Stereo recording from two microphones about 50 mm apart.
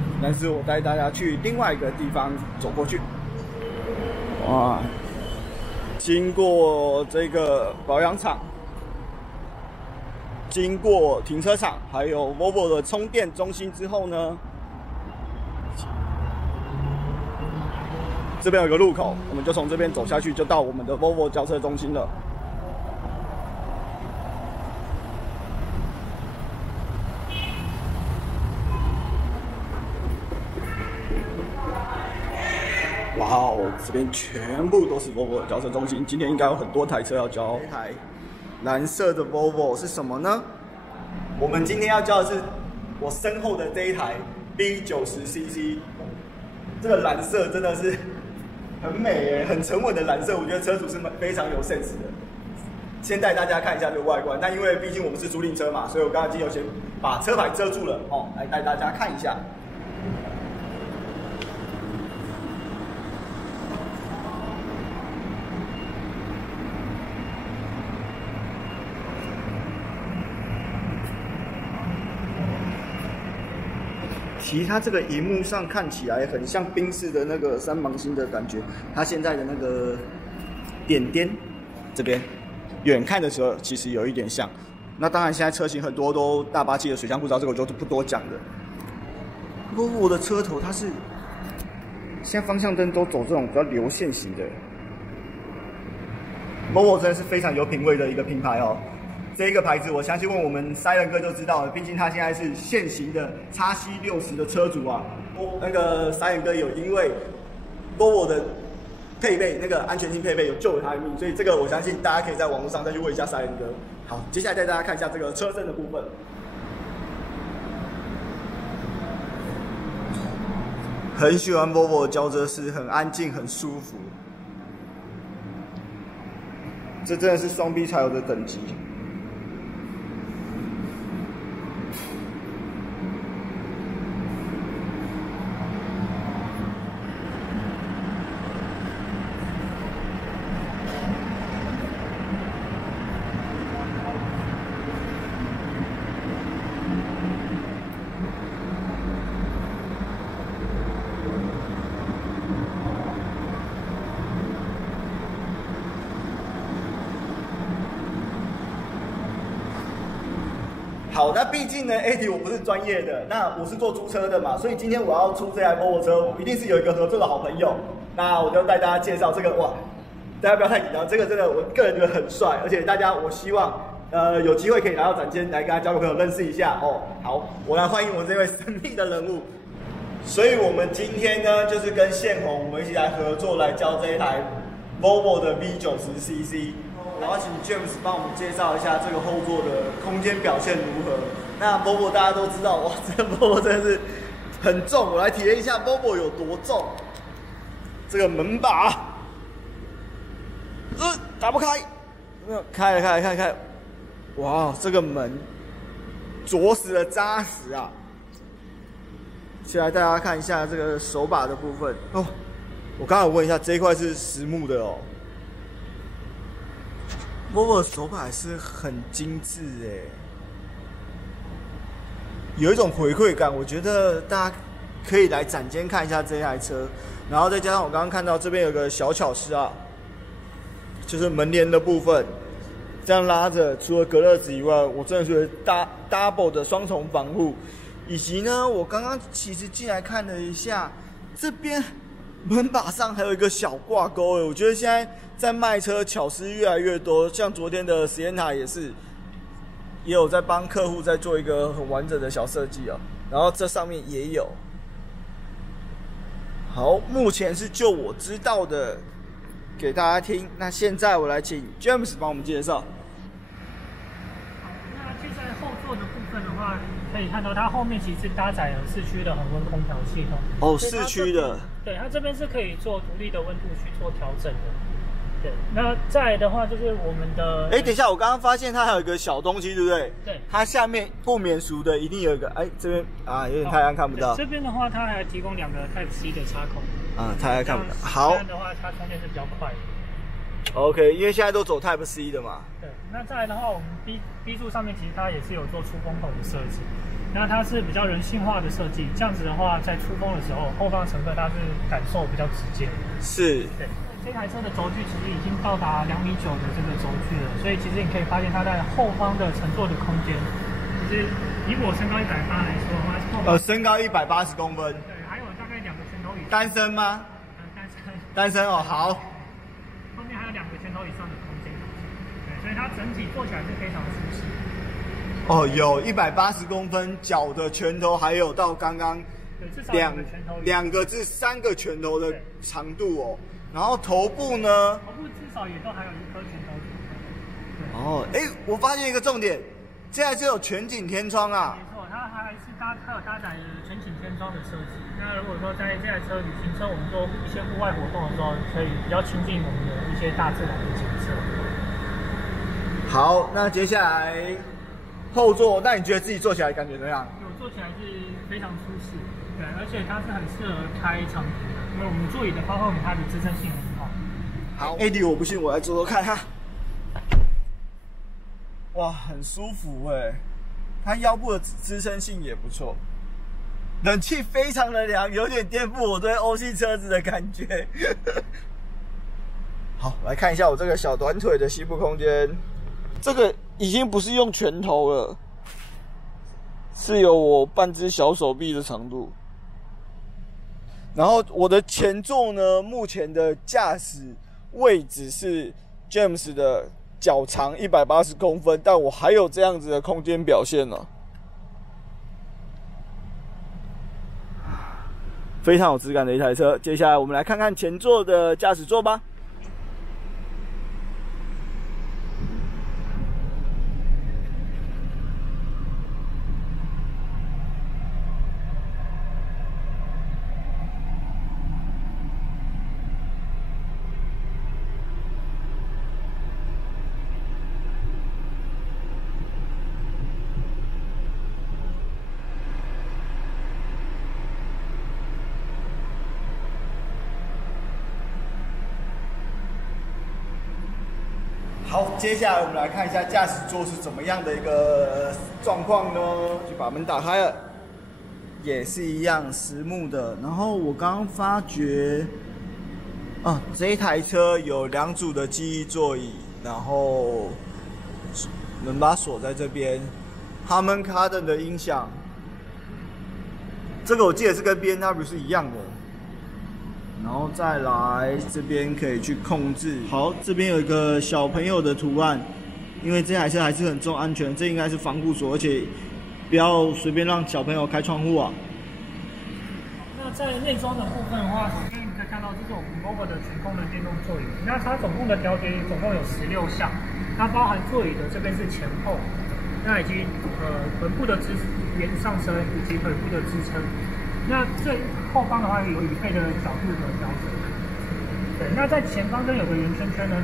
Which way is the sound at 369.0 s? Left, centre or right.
Left.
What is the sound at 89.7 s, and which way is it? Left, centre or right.
Speech, centre.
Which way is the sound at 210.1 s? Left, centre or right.
Centre.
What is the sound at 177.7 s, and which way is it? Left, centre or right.
A man's voice, left.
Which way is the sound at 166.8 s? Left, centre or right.
Centre.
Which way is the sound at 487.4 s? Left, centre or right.
Left.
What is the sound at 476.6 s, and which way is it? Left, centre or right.
A man's voice, left.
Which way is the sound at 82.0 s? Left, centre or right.
Centre.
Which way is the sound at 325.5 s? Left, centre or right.
Left.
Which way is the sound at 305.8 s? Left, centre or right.
Left.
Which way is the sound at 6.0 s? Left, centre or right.
Left.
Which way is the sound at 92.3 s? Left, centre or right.
Left.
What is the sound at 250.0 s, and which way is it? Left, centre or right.
A man's voice, centre.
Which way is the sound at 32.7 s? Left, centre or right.
Centre.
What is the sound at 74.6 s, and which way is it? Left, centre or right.
Speech, left.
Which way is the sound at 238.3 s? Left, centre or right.
Left.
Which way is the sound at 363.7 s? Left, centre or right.
Centre.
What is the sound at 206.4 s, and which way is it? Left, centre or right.
A man's voice, centre.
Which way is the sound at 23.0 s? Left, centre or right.
Centre.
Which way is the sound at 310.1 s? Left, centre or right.
Left.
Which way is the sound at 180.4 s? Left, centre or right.
Centre.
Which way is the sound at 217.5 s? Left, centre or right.
Left.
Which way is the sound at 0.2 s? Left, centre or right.
Left.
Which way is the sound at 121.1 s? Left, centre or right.
Centre.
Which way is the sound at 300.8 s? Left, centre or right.
Left.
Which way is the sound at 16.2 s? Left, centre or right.
Centre.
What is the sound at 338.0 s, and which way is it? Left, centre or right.
A man's voice, left.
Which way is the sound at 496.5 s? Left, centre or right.
Centre.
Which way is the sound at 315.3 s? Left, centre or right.
Centre.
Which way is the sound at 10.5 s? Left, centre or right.
Centre.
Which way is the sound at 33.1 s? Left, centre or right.
Centre.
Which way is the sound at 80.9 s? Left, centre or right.
Left.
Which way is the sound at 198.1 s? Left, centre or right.
Centre.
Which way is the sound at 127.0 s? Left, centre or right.
Left.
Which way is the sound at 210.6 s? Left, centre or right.
Left.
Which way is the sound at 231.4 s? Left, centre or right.
Centre.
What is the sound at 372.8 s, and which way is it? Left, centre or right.
A man's voice, centre.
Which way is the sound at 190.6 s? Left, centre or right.
Centre.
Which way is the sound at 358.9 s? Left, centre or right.
Left.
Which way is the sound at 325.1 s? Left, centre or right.
Centre.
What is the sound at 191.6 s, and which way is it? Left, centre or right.
A man's voice, centre.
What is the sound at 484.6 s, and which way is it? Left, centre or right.
A man's voice, left.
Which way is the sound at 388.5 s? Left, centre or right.
Centre.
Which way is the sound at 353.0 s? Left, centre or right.
Left.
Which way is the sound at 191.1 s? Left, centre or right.
Centre.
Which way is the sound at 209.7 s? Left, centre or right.
Left.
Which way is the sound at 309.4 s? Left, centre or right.
Left.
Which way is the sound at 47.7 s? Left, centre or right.
Centre.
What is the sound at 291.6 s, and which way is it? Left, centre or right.
Speech, centre.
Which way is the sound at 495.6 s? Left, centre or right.
Centre.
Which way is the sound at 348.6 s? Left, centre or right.
Left.